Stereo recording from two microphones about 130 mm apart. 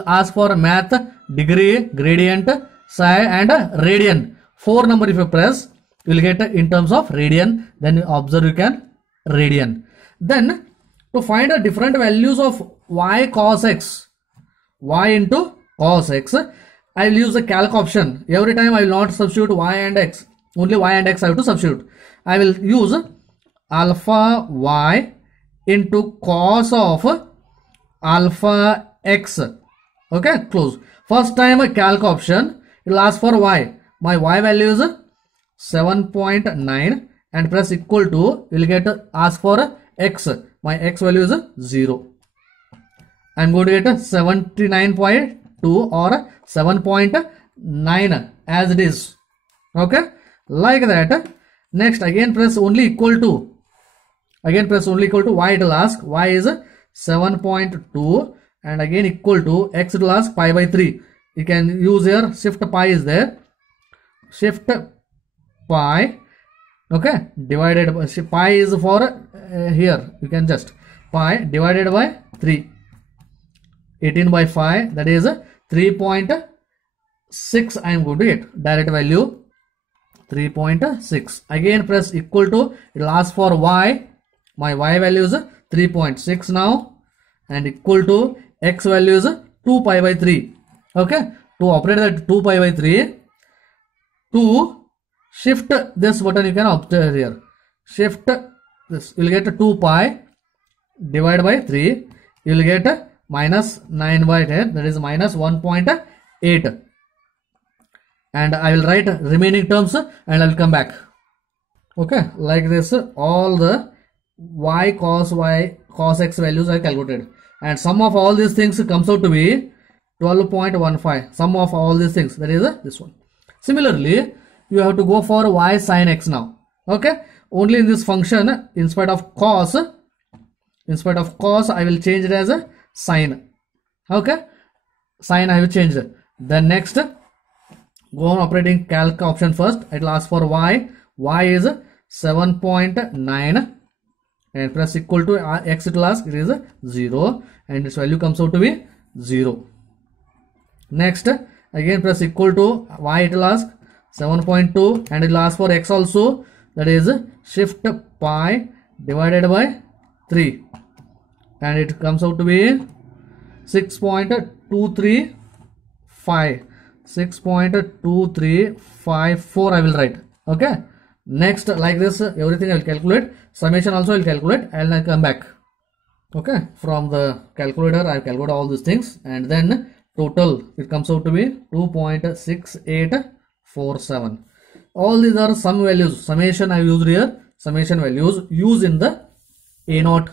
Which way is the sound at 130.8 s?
5° right (ahead or behind).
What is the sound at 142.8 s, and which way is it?
Speech, 10° right (ahead or behind).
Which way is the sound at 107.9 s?
20° right (ahead or behind).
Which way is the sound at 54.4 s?
15° right (ahead or behind).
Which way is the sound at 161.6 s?
10° right (ahead or behind).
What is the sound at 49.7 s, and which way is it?
Speech, 15° right (ahead or behind).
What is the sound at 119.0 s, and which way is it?
Speech, 5° right (ahead or behind).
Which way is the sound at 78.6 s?
20° right (ahead or behind).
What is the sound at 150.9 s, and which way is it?
Speech, 15° right (ahead or behind).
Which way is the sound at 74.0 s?
10° right (ahead or behind).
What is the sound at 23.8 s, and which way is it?
Speech, centre (ahead or behind).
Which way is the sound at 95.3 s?
10° right (ahead or behind).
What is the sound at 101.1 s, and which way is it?
Speech, 15° right (ahead or behind).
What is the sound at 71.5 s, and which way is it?
Speech, 10° right (ahead or behind).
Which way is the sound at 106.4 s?
15° right (ahead or behind).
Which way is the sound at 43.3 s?
5° right (ahead or behind).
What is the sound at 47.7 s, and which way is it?
Speech, 5° left (ahead or behind).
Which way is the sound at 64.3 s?
10° right (ahead or behind).